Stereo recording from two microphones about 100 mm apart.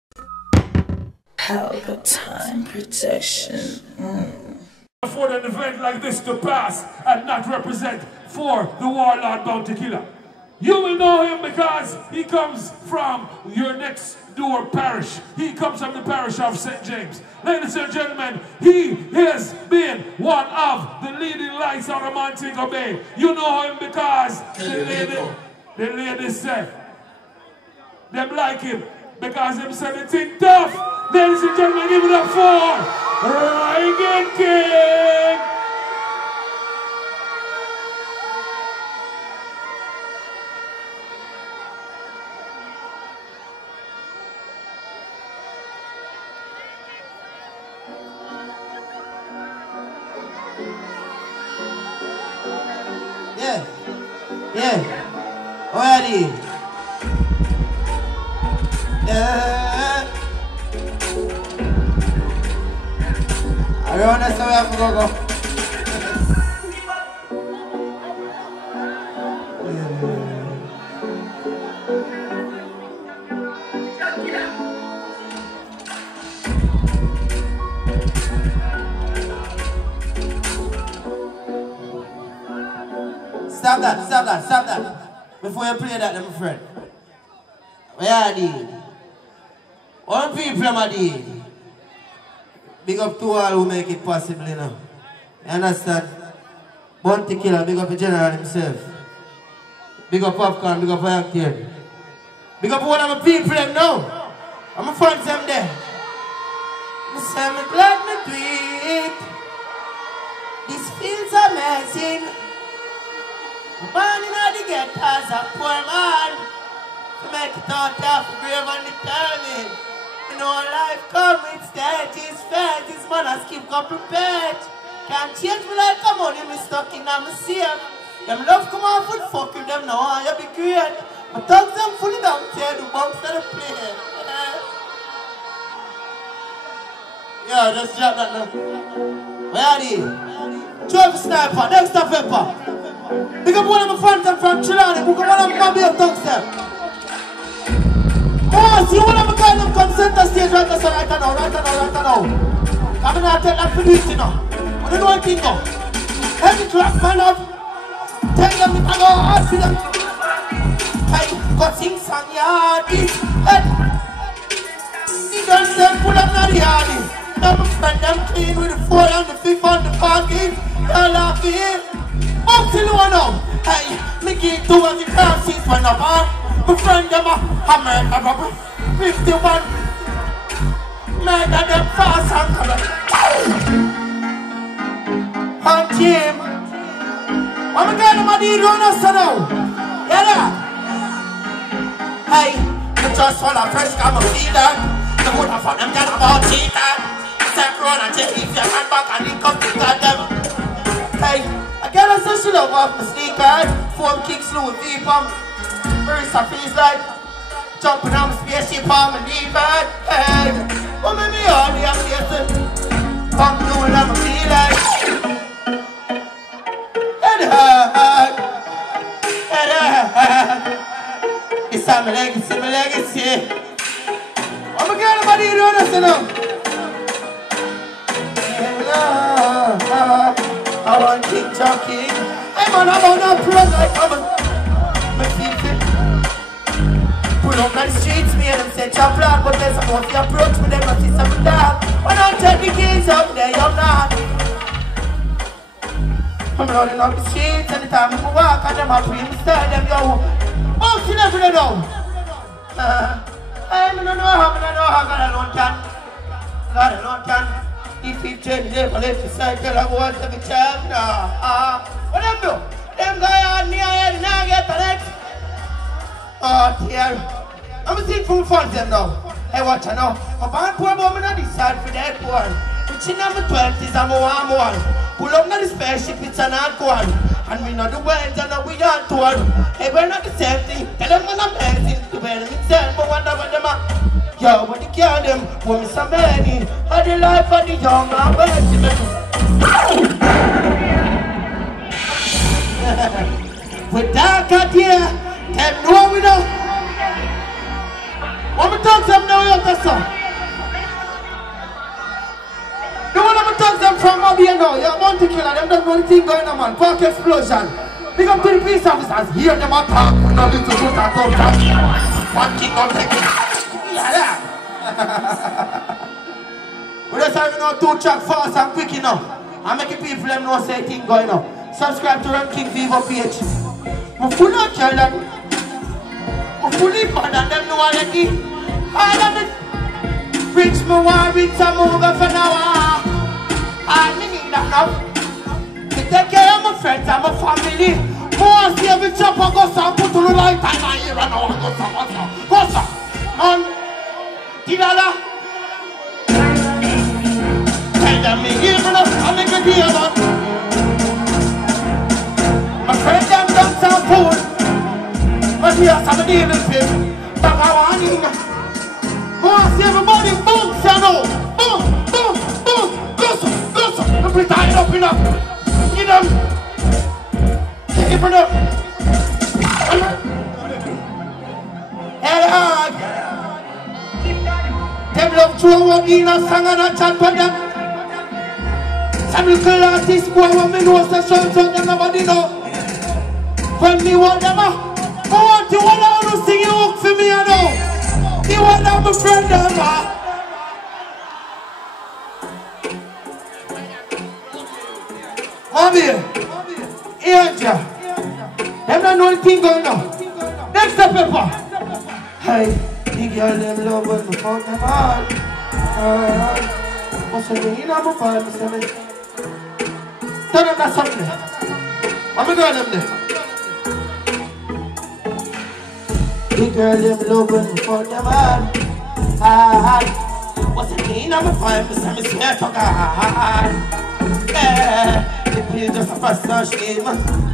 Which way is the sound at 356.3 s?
Centre (ahead or behind).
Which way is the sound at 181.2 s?
10° left (ahead or behind).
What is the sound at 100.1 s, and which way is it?
A man's voice, 5° left (ahead or behind).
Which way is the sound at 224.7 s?
5° left (ahead or behind).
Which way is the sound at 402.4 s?
5° left (ahead or behind).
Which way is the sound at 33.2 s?
Centre (ahead or behind).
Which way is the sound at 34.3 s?
Centre (ahead or behind).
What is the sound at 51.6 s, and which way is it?
Music, 50° right (ahead or behind).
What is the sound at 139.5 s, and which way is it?
Speech, centre (ahead or behind).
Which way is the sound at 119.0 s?
Centre (ahead or behind).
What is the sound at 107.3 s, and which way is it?
A man's voice, 5° left (ahead or behind).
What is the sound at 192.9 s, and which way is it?
Speech, 10° left (ahead or behind).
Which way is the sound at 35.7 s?
50° right (ahead or behind).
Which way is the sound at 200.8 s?
10° left (ahead or behind).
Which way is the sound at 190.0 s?
5° left (ahead or behind).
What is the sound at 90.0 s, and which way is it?
A man's voice, 5° left (ahead or behind).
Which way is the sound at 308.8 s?
Centre (ahead or behind).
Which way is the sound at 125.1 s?
5° left (ahead or behind).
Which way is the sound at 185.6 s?
Centre (ahead or behind).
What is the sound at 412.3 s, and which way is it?
Music, 5° left (ahead or behind).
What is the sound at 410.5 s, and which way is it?
Music, 5° left (ahead or behind).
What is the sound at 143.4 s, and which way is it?
Speech, 5° left (ahead or behind).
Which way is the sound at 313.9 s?
15° left (ahead or behind).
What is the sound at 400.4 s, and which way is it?
Music, 5° left (ahead or behind).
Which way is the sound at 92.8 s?
5° left (ahead or behind).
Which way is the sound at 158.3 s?
5° left (ahead or behind).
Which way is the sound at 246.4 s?
10° left (ahead or behind).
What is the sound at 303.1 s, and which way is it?
A man's voice, 10° left (ahead or behind).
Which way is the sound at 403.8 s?
10° left (ahead or behind).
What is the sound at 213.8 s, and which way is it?
Music, centre (ahead or behind).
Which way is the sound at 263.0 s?
5° left (ahead or behind).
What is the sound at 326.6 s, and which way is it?
Speech, 5° left (ahead or behind).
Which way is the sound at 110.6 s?
Centre (ahead or behind).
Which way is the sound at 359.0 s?
45° left (ahead or behind).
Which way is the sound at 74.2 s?
10° left (ahead or behind).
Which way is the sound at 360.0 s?
20° left (ahead or behind).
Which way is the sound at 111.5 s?
5° left (ahead or behind).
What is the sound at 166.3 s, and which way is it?
Music, 10° left (ahead or behind).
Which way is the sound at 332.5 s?
5° left (ahead or behind).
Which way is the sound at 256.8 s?
5° left (ahead or behind).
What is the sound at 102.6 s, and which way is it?
A man's voice, 5° left (ahead or behind).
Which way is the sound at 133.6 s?
Centre (ahead or behind).